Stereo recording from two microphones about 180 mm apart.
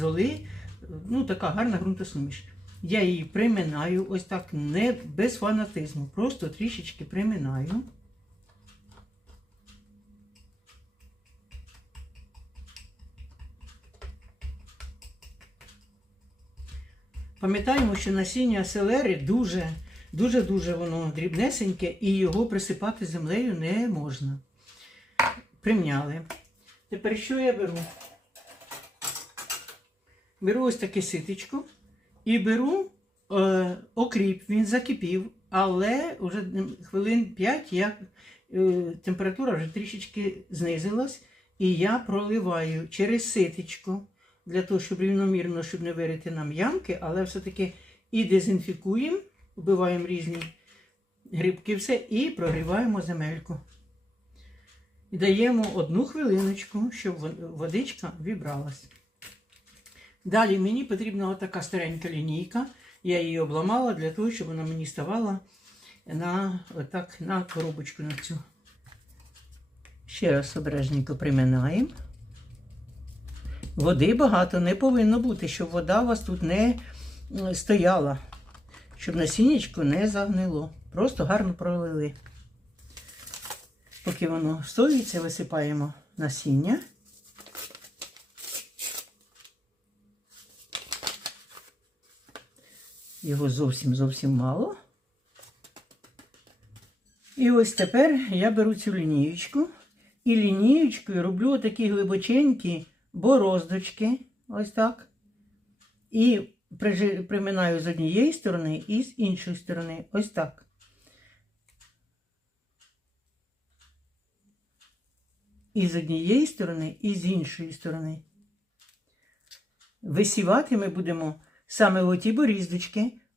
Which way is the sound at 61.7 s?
Centre (ahead or behind).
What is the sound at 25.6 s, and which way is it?
Speech, centre (ahead or behind).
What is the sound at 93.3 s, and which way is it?
Speech, 10° right (ahead or behind).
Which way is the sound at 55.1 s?
5° right (ahead or behind).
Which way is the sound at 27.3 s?
Centre (ahead or behind).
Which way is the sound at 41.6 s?
5° left (ahead or behind).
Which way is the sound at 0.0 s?
Centre (ahead or behind).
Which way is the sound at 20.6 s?
Centre (ahead or behind).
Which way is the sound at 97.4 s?
15° right (ahead or behind).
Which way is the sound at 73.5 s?
Centre (ahead or behind).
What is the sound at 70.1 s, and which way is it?
Speech, 5° right (ahead or behind).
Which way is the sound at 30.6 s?
Centre (ahead or behind).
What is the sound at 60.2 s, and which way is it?
Speech, centre (ahead or behind).